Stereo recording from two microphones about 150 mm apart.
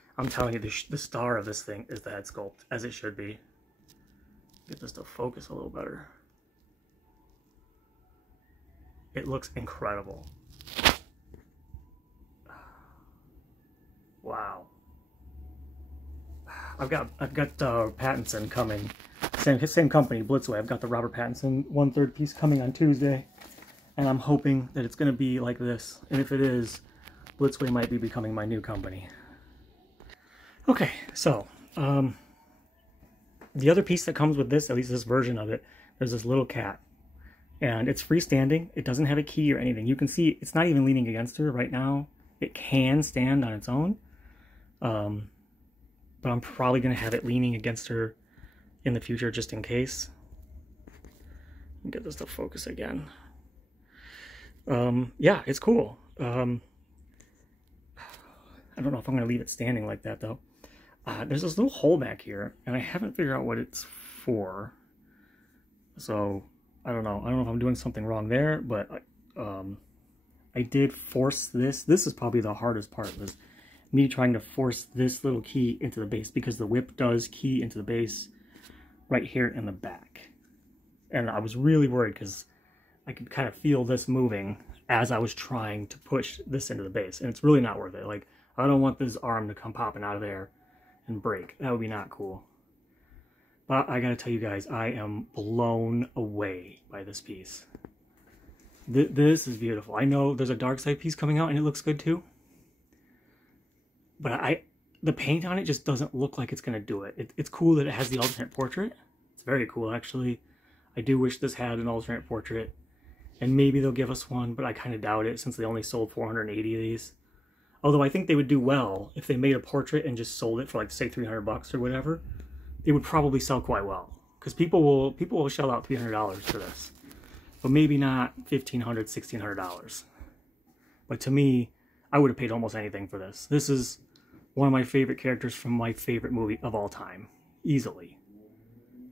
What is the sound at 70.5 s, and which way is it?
Speech, 15° left (ahead or behind).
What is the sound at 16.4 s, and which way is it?
Speech, 5° left (ahead or behind).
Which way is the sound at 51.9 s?
Centre (ahead or behind).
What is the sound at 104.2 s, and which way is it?
Speech, centre (ahead or behind).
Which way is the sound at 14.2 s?
5° left (ahead or behind).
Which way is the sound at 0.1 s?
10° left (ahead or behind).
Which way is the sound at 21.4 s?
30° left (ahead or behind).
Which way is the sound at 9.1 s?
Centre (ahead or behind).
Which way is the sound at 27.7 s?
20° left (ahead or behind).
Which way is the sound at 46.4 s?
5° left (ahead or behind).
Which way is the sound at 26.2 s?
15° left (ahead or behind).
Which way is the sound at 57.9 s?
5° left (ahead or behind).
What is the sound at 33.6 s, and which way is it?
Speech, centre (ahead or behind).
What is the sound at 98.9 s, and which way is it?
Speech, 5° left (ahead or behind).